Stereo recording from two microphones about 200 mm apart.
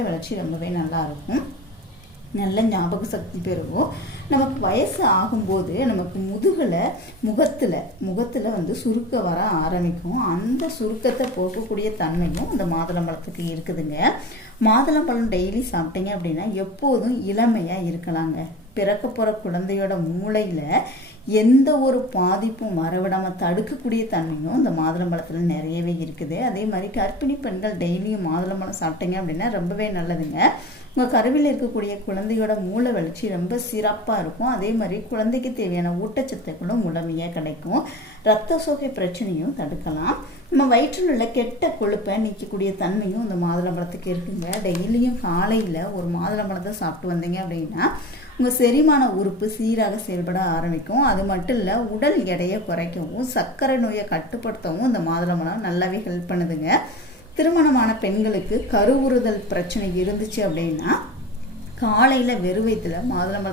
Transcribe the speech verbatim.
வளர்ச்சி ரொம்பவே நல்லாயிருக்கும், நல்ல ஞாபக சக்தி பெறுவோம். நமக்கு வயசு ஆகும்போது நமக்கு முதுகில் முகத்தில் முகத்தில் வந்து சுருக்க வர ஆரம்பிக்கும். அந்த சுருக்கத்தை போக்கக்கூடிய தன்மையும் இந்த மாதுளம்பழத்துக்கு இருக்குதுங்க. மாதுளம்பழம் டெய்லி சாப்பிட்டீங்க அப்படின்னா எப்போதும் இளமையாக இருக்கலாங்க. பிறக்க போகிற குழந்தையோட மூளையில் எந்த ஒரு பாதிப்பும் வரவிடாமல் தடுக்கக்கூடிய தன்மையும் இந்த மாதுளம்பழத்தில் நிறையவே இருக்குது. அதே மாதிரி கர்ப்பிணி பெண்கள் டெய்லியும் மாதுளம்பழம் சாப்பிட்டீங்க அப்படின்னா ரொம்பவே நல்லதுங்க. உங்கள் கருவில் இருக்கக்கூடிய குழந்தையோட மூளை வளர்ச்சி ரொம்ப சிறப்பாக இருக்கும். அதே மாதிரி குழந்தைக்கு தேவையான ஊட்டச்சத்துக்களும் முழுமையாக கிடைக்கும். இரத்த சோகை பிரச்சனையும் தடுக்கலாம். நம்ம வயிற்றில் உள்ள கெட்ட கொழுப்பை நீக்கக்கூடிய தன்மையும் இந்த மாதுளம்பழத்துக்கு இருக்குங்க. டெய்லியும் காலையில் ஒரு மாதுளம்பழத்தை சாப்பிட்டு வந்தீங்க அப்படின்னா உங்கள் செரிமான உறுப்பு சீராக செயல்பட ஆரம்பிக்கும். அது மட்டும் இல்லை, உடல் எடையை குறைக்கவும் சர்க்கரை நோயை கட்டுப்படுத்தவும் இந்த மாதுளம்பழம் நல்லாவே ஹெல்ப் பண்ணுதுங்க. திருமணமான பெண்களுக்கு கருவுறுதல் பிரச்சனை இருந்துச்சு அப்படின்னா காலையில் வெறும் வயிற்றுல மாதுளம்பழம்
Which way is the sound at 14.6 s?
55° left (ahead or behind).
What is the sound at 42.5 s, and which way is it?
A woman's voice, 60° left (ahead or behind).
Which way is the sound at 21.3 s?
55° left (ahead or behind).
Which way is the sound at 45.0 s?
55° left (ahead or behind).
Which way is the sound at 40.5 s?
60° left (ahead or behind).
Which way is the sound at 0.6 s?
55° left (ahead or behind).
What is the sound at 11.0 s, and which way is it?
A woman's voice, 45° left (ahead or behind).